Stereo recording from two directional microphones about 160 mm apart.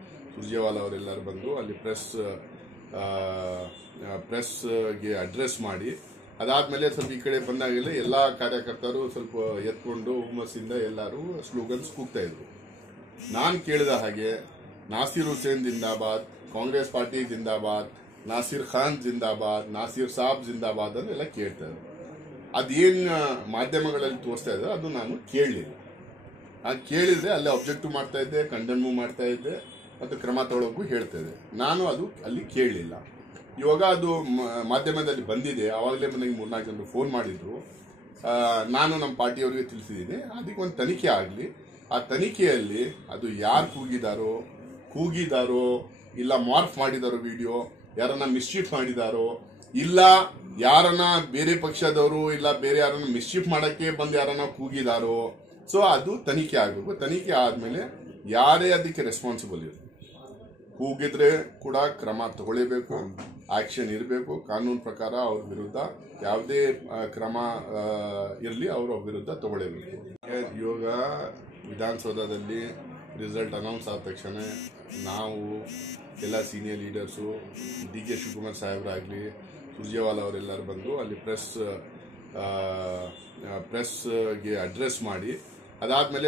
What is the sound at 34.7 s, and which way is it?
A man's voice, 40° right (ahead or behind).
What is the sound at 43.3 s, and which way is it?
A man's voice, 40° right (ahead or behind).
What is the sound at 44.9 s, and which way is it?
A man's voice, 40° right (ahead or behind).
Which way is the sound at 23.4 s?
40° right (ahead or behind).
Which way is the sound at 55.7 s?
40° right (ahead or behind).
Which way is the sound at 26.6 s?
35° right (ahead or behind).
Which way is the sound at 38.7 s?
40° right (ahead or behind).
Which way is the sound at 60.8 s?
35° right (ahead or behind).